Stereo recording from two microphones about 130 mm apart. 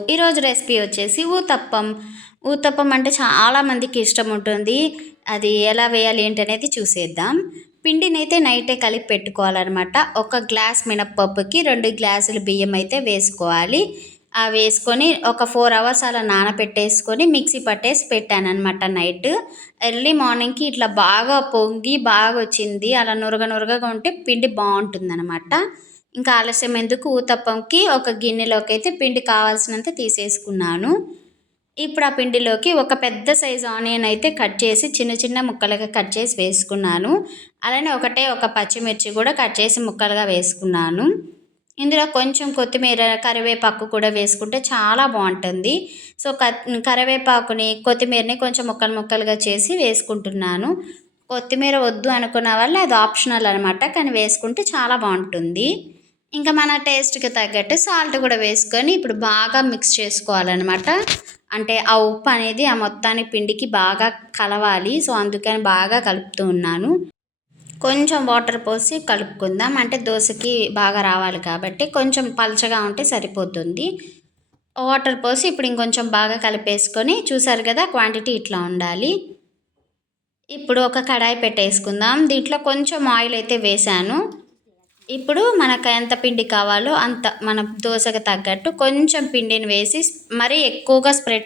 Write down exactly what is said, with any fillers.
ఈరోజు రెసిపీ వచ్చేసి ఊతప్పం. ఊతప్పం అంటే చాలామందికి ఇష్టం ఉంటుంది. అది ఎలా వేయాలి ఏంటి అనేది చూసేద్దాం. పిండిని అయితే నైటే కలిపి పెట్టుకోవాలన్నమాట. ఒక గ్లాస్ మినప్పప్పుకి రెండు గ్లాసులు బియ్యం అయితే వేసుకోవాలి. ఆ వేసుకొని ఒక ఫోర్ అవర్స్ అలా నానబెట్టేసుకొని మిక్సీ పట్టేసి పెట్టానమాట నైట్. ఎర్లీ మార్నింగ్కి ఇట్లా బాగా పొంగి బాగా వచ్చింది. అలా నురగ నురగగా ఉంటే పిండి బాగుంటుంది అనమాట. ఇంకా ఆలస్యం ఎందుకు, ఊతప్పంకి ఒక గిన్నెలోకి అయితే పిండి కావాల్సినంత తీసేసుకున్నాను. ఇప్పుడు ఆ పిండిలోకి ఒక పెద్ద సైజు ఆనియన్ అయితే కట్ చేసి చిన్న చిన్న ముక్కలుగా కట్ చేసి వేసుకున్నాను. అలానే ఒకటే ఒక పచ్చిమిర్చి కూడా కట్ చేసి ముక్కలుగా వేసుకున్నాను. ఇందులో కొంచెం కొత్తిమీర, కరివేపాకు కూడా వేసుకుంటే చాలా బాగుంటుంది. సో కరివేపాకుని, కొత్తిమీరని కొంచెం ముక్కలు ముక్కలుగా చేసి వేసుకుంటున్నాను. కొత్తిమీర వద్దు అనుకున్న వాళ్ళు అది ఆప్షనల్ అనమాట, కానీ వేసుకుంటే చాలా బాగుంటుంది. ఇంకా మన టేస్ట్కి తగ్గట్టు సాల్ట్ కూడా వేసుకొని ఇప్పుడు బాగా మిక్స్ చేసుకోవాలన్నమాట. అంటే ఆ ఉప్పు అనేది ఆ మొత్తాన్ని పిండికి బాగా కలవాలి. సో అందుకని బాగా కలుపుతూ ఉన్నాను. కొంచెం వాటర్ పోసి కలుపుకుందాం, అంటే దోశకి బాగా రావాలి కాబట్టి. కొంచెం పల్చగా ఉంటే సరిపోతుంది. వాటర్ పోసి ఇప్పుడు ఇంకొంచెం బాగా కలిపేసుకొని, చూసారు కదా క్వాంటిటీ ఇట్లా ఉండాలి. ఇప్పుడు ఒక కడాయి పెట్టేసుకుందాం. దీంట్లో కొంచెం ఆయిల్ అయితే వేసాను. ఇప్పుడు మనకు ఎంత పిండి కావాలో అంత, మన దోశకు తగ్గట్టు కొంచెం పిండిని వేసి మరీ ఎక్కువగా స్ప్రెడ్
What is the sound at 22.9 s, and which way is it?
A woman's voice, 15° left (ahead or behind).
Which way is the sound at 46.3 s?
15° left (ahead or behind).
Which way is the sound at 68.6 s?
15° left (ahead or behind).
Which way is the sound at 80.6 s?
10° left (ahead or behind).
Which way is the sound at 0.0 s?
15° left (ahead or behind).